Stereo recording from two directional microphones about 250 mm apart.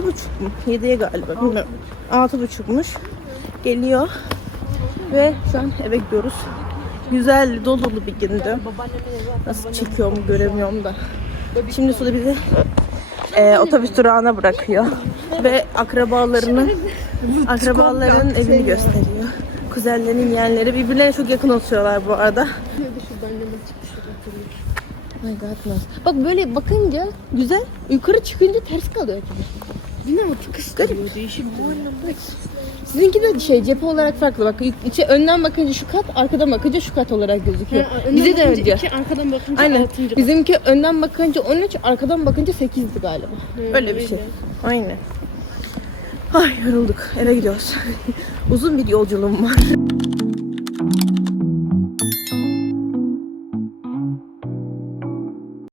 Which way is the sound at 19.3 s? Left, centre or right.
Centre.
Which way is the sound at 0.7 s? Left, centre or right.
Centre.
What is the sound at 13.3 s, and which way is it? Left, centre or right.
Speech, centre.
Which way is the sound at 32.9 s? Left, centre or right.
Centre.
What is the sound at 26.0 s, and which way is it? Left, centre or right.
Speech, centre.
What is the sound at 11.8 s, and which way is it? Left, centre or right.
Speech, centre.